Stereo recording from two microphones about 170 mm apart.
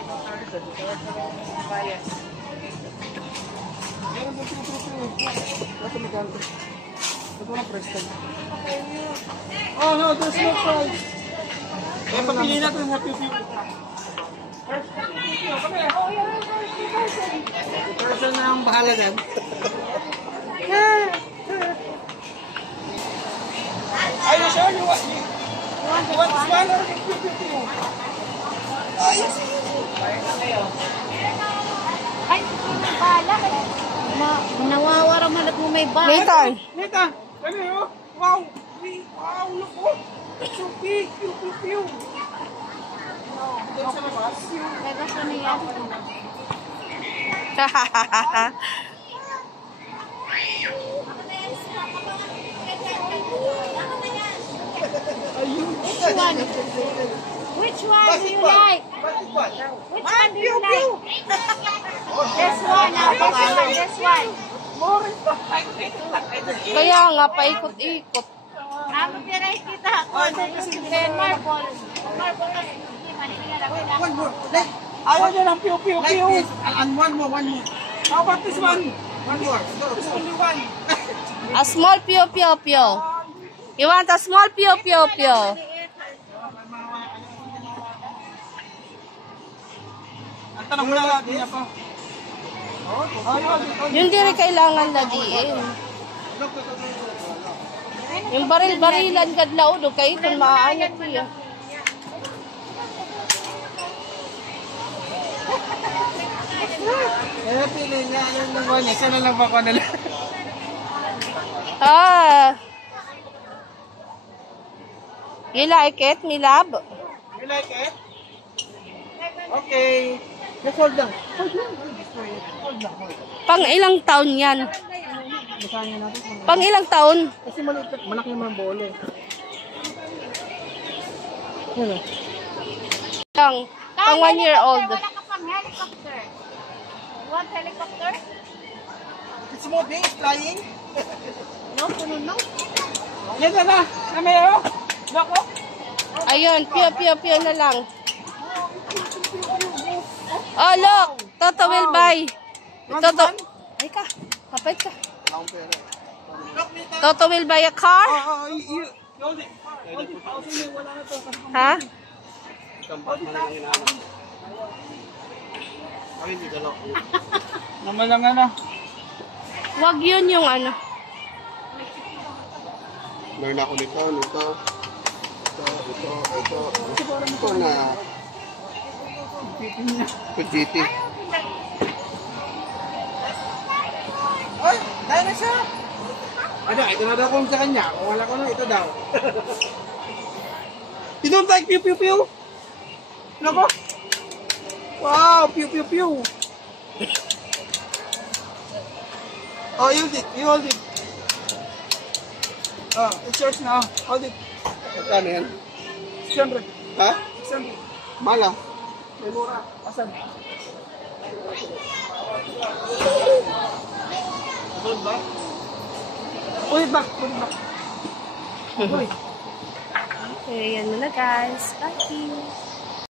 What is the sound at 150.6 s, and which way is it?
Speech, 10° left (ahead or behind).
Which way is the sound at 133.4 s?
Centre (ahead or behind).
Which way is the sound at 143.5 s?
60° left (ahead or behind).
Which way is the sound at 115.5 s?
5° right (ahead or behind).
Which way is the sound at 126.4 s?
10° right (ahead or behind).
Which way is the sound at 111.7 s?
Centre (ahead or behind).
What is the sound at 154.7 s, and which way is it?
Speech, 10° left (ahead or behind).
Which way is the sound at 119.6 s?
40° left (ahead or behind).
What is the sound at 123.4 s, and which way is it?
A woman's voice, 5° left (ahead or behind).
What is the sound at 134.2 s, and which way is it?
Speech, 5° right (ahead or behind).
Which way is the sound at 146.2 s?
25° left (ahead or behind).